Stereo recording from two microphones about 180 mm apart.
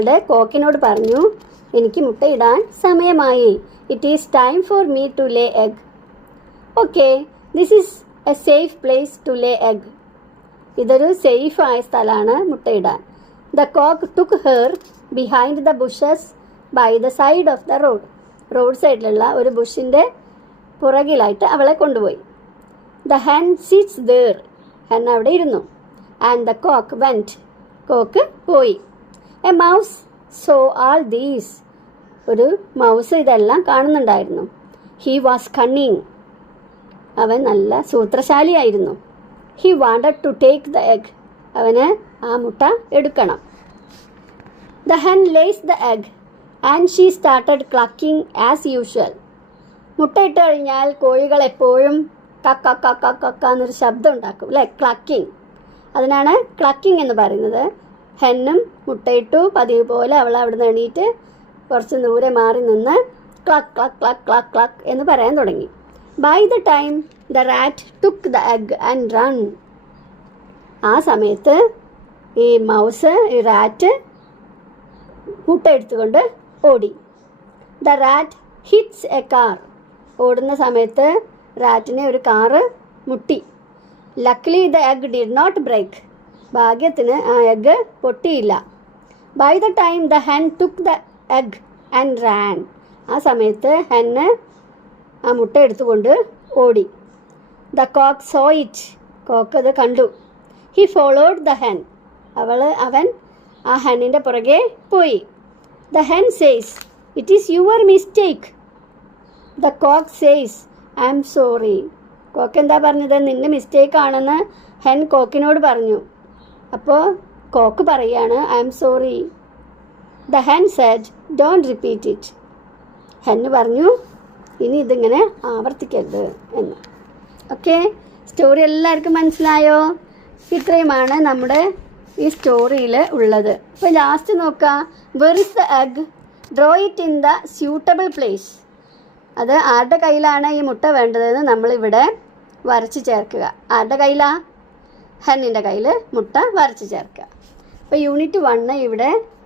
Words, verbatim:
ഇവിടെ കോക്കിനോട് പറഞ്ഞു, എനിക്ക് മുട്ടയിടാൻ സമയമായി. It is time for me to Leh egg. Okay, this is A safe place to Leh egg. ഇതൊരു സേഫായ സ്ഥലമാണ് മുട്ടയിടാൻ. The coke took her behind the bushes by the side of the road. Road സൈഡിലുള്ള ഒരു ബുഷിൻ്റെ പുറകിലായിട്ട് അവളെ കൊണ്ടുപോയി. The hen sits there. Hen അവിടെ ഇരുന്നു. And the coke went. Coke പോയി. A mouse so all these. ഒരു മൗസ് ഇതെല്ലാം കാണുന്നുണ്ടായിരുന്നു. He was cunning. അവൻ നല്ല സൂത്രശാലിയായിരുന്നു. He wanted to take the egg. അവന് ആ മുട്ട എടുക്കണം. The hen lace the egg and she started ക്ലക്കിംഗ് as usual. മുട്ടയിട്ട് കഴിഞ്ഞാൽ കോഴികൾ എപ്പോഴും കക്ക കക്ക കക്ക എന്നൊരു ശബ്ദം ഉണ്ടാക്കും അല്ലേ, ക്ലക്കിംഗ്. അതിനാണ് ക്ലക്കിംഗ് എന്ന് പറയുന്നത്. ഹെന്നും മുട്ടയിട്ടു. പതിവ് പോലെ അവൾ അവിടെ നിന്ന് എണീറ്റ് കുറച്ച് ദൂരെ മാറി നിന്ന് ക്ലക്ക് ക്ലക്ക് ക്ലക്ക് ക്ലക്ക് ക്ലക്ക് എന്ന് പറയാൻ തുടങ്ങി. By the time the rat took the egg and run. ആ സമയത്ത് ഈ മൗസ്, ഈ റാറ്റ് മുട്ട എടുത്തുകൊണ്ട് ഓടി. The rat hits A car. ഓടുന്ന സമയത്ത് റാറ്റിനെ ഒരു കാറ് മുട്ടി. Luckily the egg did not break. ഭാഗ്യത്തിന് ആ egg പൊട്ടിയില്ല. By the time the hen took the egg and Rann. ആ സമയത്ത് ഹെന്ന് ആ മുട്ട എടുത്തുകൊണ്ട് ഓടി. The coke so it. Coke അത് കണ്ടു. He followed the hen. അവൾ അവൻ ആ ഹെന്നിൻ്റെ പുറകെ പോയി. The hen says, it is your mistake. The coke says, I am sorry. Coke എന്താ പറഞ്ഞത്? നിൻ്റെ മിസ്റ്റേക്ക് ആണെന്ന് ഹെൻ കോക്കിനോട് പറഞ്ഞു. അപ്പോൾ കോക്ക് പറയാണ്, I am sorry. The hen Z, don't repeat it. ഹെന്ന് പറഞ്ഞു, ഇനി ഇതിങ്ങനെ ആവർത്തിക്കരുത് എന്ന്. ഓക്കെ, സ്റ്റോറി എല്ലാവർക്കും മനസ്സിലായോ? ഇത്രയുമാണ് നമ്മുടെ ഈ സ്റ്റോറിയിൽ ഉള്ളത്. അപ്പോൾ ലാസ്റ്റ് നോക്കാം. Where is the egg? Draw it in the suitable place. അത് ആരുടെ കയ്യിലാണ് ഈ മുട്ട വേണ്ടതെന്ന് നമ്മളിവിടെ വരച്ച് ചേർക്കുക. ആരുടെ കയ്യിലാണ്? ഹെന്നിൻ്റെ കയ്യിൽ മുട്ട വരച്ച് ചേർക്കുക. അപ്പോൾ യൂണിറ്റ് വണ്ണ് ഇവിടെ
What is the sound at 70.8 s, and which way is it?
A woman's voice, 25° right (ahead or behind).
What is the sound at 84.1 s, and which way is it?
A woman's voice, 40° right (ahead or behind).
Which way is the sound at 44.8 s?
30° right (ahead or behind).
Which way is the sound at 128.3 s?
30° right (ahead or behind).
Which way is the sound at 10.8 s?
25° right (ahead or behind).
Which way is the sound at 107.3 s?
35° right (ahead or behind).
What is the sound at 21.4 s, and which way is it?
A woman's voice, 25° right (ahead or behind).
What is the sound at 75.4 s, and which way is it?
A woman's voice, 30° right (ahead or behind).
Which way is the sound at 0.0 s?
25° right (ahead or behind).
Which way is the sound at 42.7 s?
30° right (ahead or behind).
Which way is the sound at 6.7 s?
25° right (ahead or behind).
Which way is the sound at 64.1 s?
30° right (ahead or behind).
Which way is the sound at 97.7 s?
35° right (ahead or behind).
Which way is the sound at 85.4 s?
30° right (ahead or behind).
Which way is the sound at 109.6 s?
35° right (ahead or behind).